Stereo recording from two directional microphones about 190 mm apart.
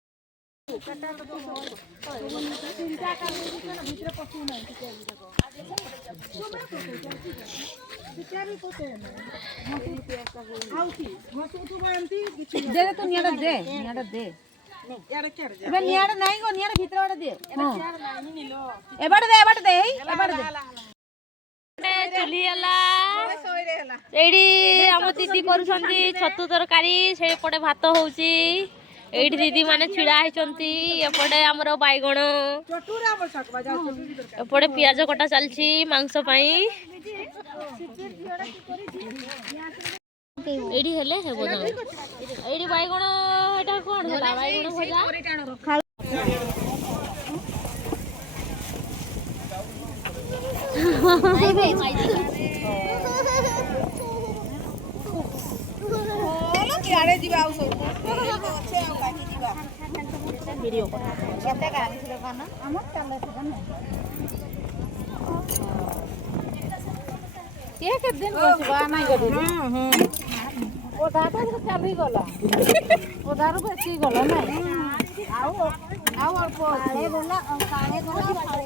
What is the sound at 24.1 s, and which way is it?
A woman's voice, 10° left (ahead or behind).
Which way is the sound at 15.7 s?
5° left (ahead or behind).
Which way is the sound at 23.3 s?
55° right (ahead or behind).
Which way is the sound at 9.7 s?
45° left (ahead or behind).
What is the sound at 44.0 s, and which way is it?
Speech, 65° right (ahead or behind).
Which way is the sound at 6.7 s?
45° left (ahead or behind).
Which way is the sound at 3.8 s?
35° left (ahead or behind).